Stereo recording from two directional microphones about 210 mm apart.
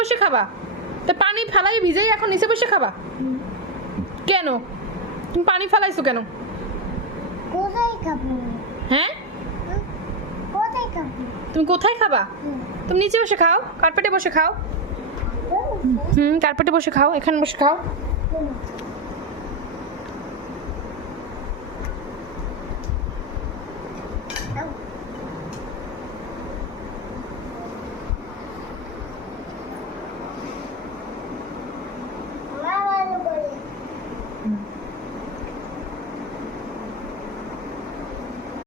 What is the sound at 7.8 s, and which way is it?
A child's voice, 10° right (ahead or behind).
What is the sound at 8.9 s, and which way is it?
A woman's voice, 25° right (ahead or behind).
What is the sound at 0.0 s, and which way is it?
A woman's voice, 30° right (ahead or behind).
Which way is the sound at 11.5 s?
30° right (ahead or behind).